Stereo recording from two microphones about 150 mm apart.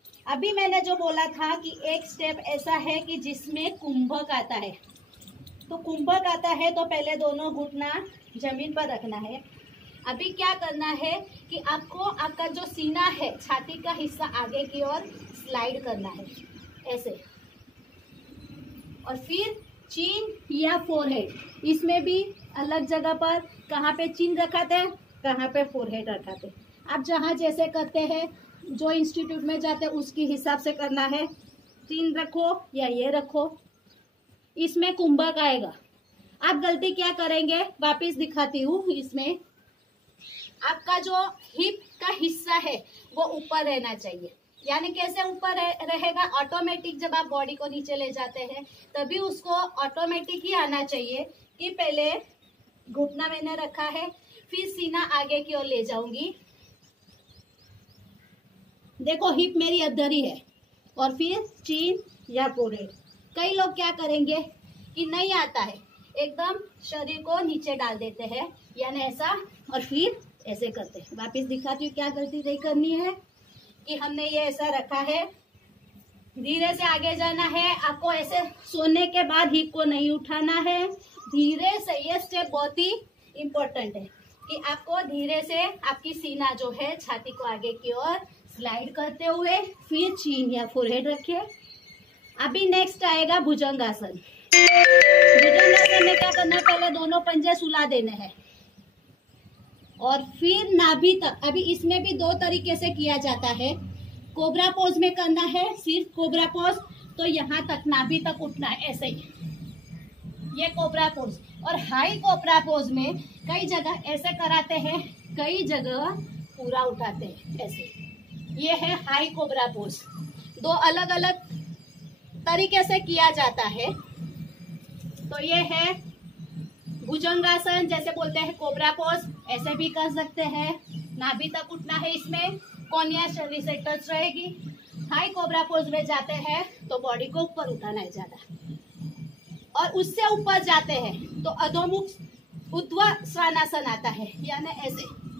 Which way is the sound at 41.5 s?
5° right (ahead or behind).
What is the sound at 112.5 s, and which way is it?
A woman's voice, 30° left (ahead or behind).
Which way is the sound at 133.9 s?
30° left (ahead or behind).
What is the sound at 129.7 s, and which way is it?
Speech, 30° left (ahead or behind).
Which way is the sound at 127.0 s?
Centre (ahead or behind).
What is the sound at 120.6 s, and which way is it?
A woman's voice, centre (ahead or behind).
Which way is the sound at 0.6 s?
10° right (ahead or behind).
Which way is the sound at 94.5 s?
70° left (ahead or behind).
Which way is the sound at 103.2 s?
5° right (ahead or behind).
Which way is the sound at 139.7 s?
Centre (ahead or behind).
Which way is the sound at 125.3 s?
Centre (ahead or behind).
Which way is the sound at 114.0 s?
25° left (ahead or behind).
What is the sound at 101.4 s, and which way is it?
A woman's voice, 65° left (ahead or behind).